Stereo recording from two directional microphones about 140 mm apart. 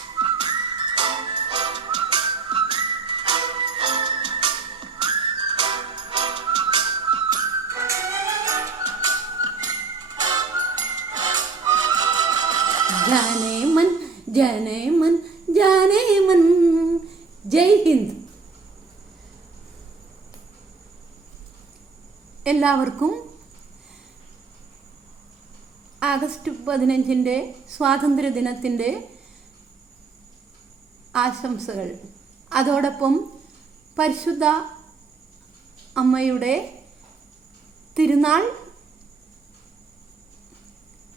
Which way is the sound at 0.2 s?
35° right (ahead or behind).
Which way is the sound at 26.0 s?
5° right (ahead or behind).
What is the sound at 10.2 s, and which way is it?
Music, 30° right (ahead or behind).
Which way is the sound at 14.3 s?
5° right (ahead or behind).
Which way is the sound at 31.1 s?
5° right (ahead or behind).